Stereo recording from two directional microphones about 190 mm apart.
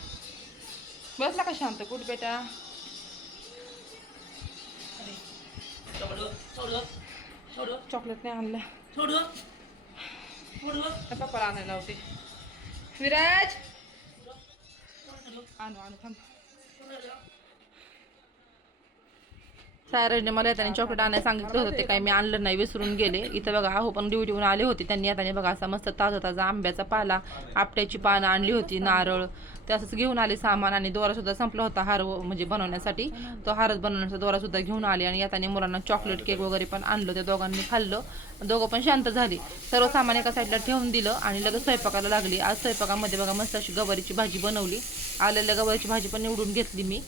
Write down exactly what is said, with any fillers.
बसला का शांत कुठ बेटा? चॉकलेट नाही आणलं. पप्पाला आणायला होते. विराज आणू आणू थांब. सायराजने मला येताना चॉकलेट आणायला सांगितलं होतं, ते काही मी आणलं नाही, विसरून गेले. इथं बघा आहो पण ड्युटीहून आले होते, त्यांनी येताना बघा असा मस्त ताजा ताजा आंब्याचा पाला, आपट्याची पानं आणली होती, नारळ, ते असंच घेऊन आले सामान. आणि दोरासुद्धा संपला होता हार म्हणजे बनवण्यासाठी, तो हारच बनवण्याचा दोरासुद्धा घेऊन आले. आणि येताना मुलांना चॉकलेट केक वगैरे पण आणलं, त्या दोघांनी खाल्लं, दोघं पण शांत झाली. सर्व सामान एका साईडला ठेवून दिलं आणि लगेच स्वयंपाकाला लागली. आज स्वयंपाकामध्ये बघा मस्त अशी गवारीची भाजी बनवली. आलेल्या गवारीची भाजी पण निवडून घेतली मी.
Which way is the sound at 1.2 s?
Centre (ahead or behind).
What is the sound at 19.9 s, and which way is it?
A woman's voice, 15° right (ahead or behind).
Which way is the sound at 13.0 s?
15° right (ahead or behind).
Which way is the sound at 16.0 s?
5° right (ahead or behind).